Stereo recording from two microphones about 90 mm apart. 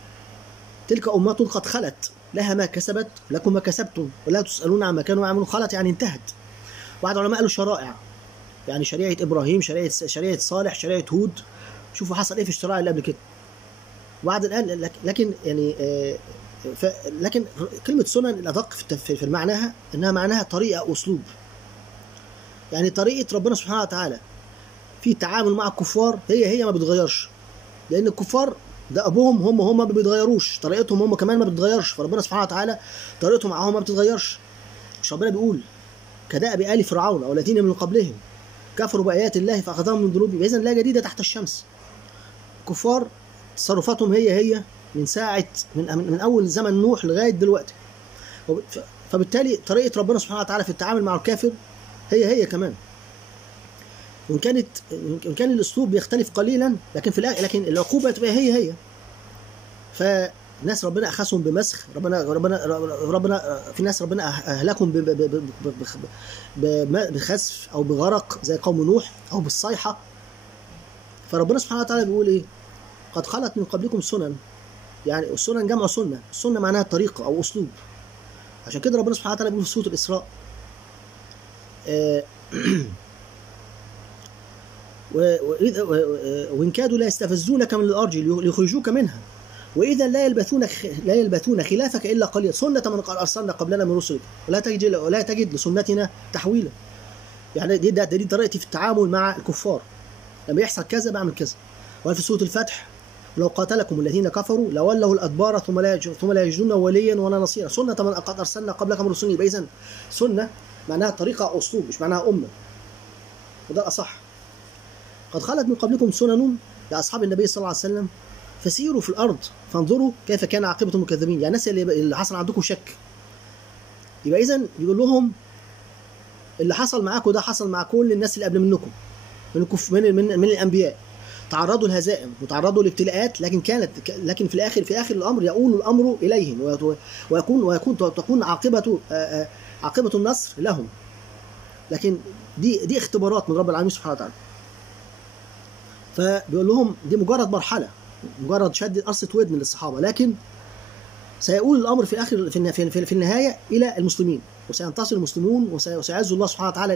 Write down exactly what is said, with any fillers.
تلك أمة قد خلت لها ما كسبت ولكم ما كسبتم ولا تسألون عما كانوا يعملون. خلت يعني انتهت. بعض العلماء قالوا شرائع، يعني شريعة إبراهيم، شريعة شريعة صالح، شريعة هود. شوفوا حصل إيه في الشرائع اللي قبل كده. بعض الآن لكن يعني ف لكن كلمة سنن الأدق في في معناها إنها معناها طريقة أسلوب، يعني طريقة ربنا سبحانه وتعالى في التعامل مع الكفار هي هي ما بتغيرش، لأن الكفار ده أبوهم هم هم ما بيتغيروش، طريقتهم هم كمان ما بتتغيرش، فربنا سبحانه وتعالى طريقته معاهم ما بتتغيرش. مش ربنا بيقول كدأب آل فرعون أو الذين من قبلهم كفروا بآيات الله فأخذهم من ذنوبهم، إذن لا جديد تحت الشمس. كفار تصرفاتهم هي هي من ساعة من من أول زمن نوح لغاية دلوقتي، فبالتالي طريقة ربنا سبحانه وتعالى في التعامل مع الكافر هي هي كمان، وإن كانت إن كان الأسلوب بيختلف قليلا، لكن في الآخر لكن العقوبة تبقى هي هي. فناس ربنا أخذهم بمسخ، ربنا ربنا ربنا في ناس ربنا أهلكهم بخسف أو بغرق زي قوم نوح أو بالصيحة. فربنا سبحانه وتعالى بيقول إيه؟ قد خلت من قبلكم سنن، يعني السنن جمع سنة، السنة معناها طريقة أو أسلوب. عشان كده ربنا سبحانه وتعالى بيقول في سورة الإسراء وإن كادوا لا يستفزونك من الأرض ليخرجوك منها وإذا لا يلبثون لا يلبثون خلافك إلا قليلا سنة من قد أرسلنا قبلنا من رسلك ولا تجد ولا تجد لسنتنا تحويلا. يعني دي ده دي طريقتي في التعامل مع الكفار، لما يحصل كذا بعمل كذا. وفي سورة الفتح لو قاتلكم الذين كفروا لولوا الأدبار ثم لا ثم لا يجدون وليا ولا نصيرا سنة من قد أرسلنا قبلك من رسلنا. يبقى إذن سنة معناها طريقة أو أسلوب، مش معناها أمة، وده الأصح. قد خلت من قبلكم سنن لأصحاب النبي صلى الله عليه وسلم فسيروا في الأرض فانظروا كيف كان عاقبة المكذبين. يعني الناس اللي حصل عندكم شك، يبقى إذن يقول لهم اللي حصل معاكم ده حصل مع كل الناس اللي قبل منكم من من من, من الأنبياء، تعرضوا لهزائم وتعرضوا لابتلاءات، لكن كانت لكن في الآخر في آخر الأمر يؤول الأمر إليهم ويكون ويكون تكون عاقبة عاقبة النصر لهم. لكن دي دي اختبارات من رب العالمين سبحانه وتعالى. فبيقول لهم دي مجرد مرحلة، مجرد شد قصة ودن للصحابة، لكن سيؤول الأمر في آخر في في النهاية إلى المسلمين، وسينتصر المسلمون وسيعز الله سبحانه وتعالى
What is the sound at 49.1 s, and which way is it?
Speech, 20° right (ahead or behind).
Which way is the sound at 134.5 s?
20° right (ahead or behind).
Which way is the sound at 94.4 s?
15° right (ahead or behind).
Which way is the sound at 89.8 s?
30° right (ahead or behind).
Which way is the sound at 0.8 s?
20° right (ahead or behind).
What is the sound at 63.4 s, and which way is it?
Speech, 35° right (ahead or behind).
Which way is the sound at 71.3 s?
10° right (ahead or behind).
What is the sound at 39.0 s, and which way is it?
Speech, 20° right (ahead or behind).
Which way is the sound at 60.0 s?
15° right (ahead or behind).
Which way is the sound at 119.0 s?
20° right (ahead or behind).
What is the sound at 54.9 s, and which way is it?
Speech, 25° right (ahead or behind).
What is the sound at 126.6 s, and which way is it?
A man's voice, 20° right (ahead or behind).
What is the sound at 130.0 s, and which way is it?
A man's voice, 20° right (ahead or behind).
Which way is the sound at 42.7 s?
5° right (ahead or behind).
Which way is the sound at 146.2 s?
20° right (ahead or behind).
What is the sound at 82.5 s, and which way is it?
Speech, 5° right (ahead or behind).